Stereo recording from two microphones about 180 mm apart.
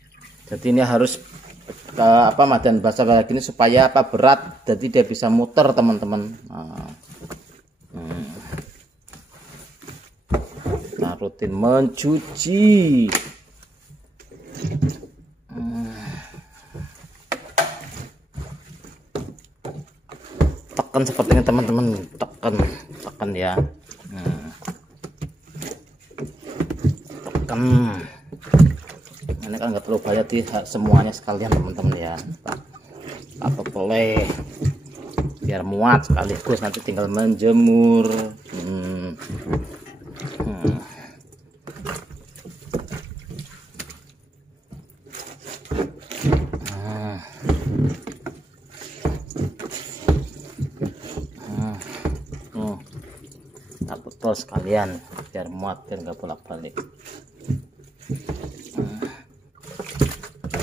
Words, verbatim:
Jadi ini harus ke, apa madan basah kayak gini supaya apa berat, jadi dia bisa muter teman-teman. Nah, hmm. Nah, rutin mencuci. Hmm. Tekan seperti ini teman-teman, tekan, tekan ya. Hmm. Tekan. Ini kan nggak terlalu banyak di semuanya sekalian teman-teman ya. Atau boleh biar muat sekaligus, nanti tinggal menjemur. Hmm. Hmm. Hmm. Hmm. Hmm. Tak betul sekalian biar muat dan nggak bolak-balik.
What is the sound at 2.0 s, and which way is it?
Speech, 20° right (ahead or behind).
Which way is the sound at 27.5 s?
Centre (ahead or behind).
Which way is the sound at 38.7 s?
15° right (ahead or behind).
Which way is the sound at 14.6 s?
55° right (ahead or behind).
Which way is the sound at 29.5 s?
20° right (ahead or behind).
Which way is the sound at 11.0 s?
20° right (ahead or behind).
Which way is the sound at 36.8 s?
20° right (ahead or behind).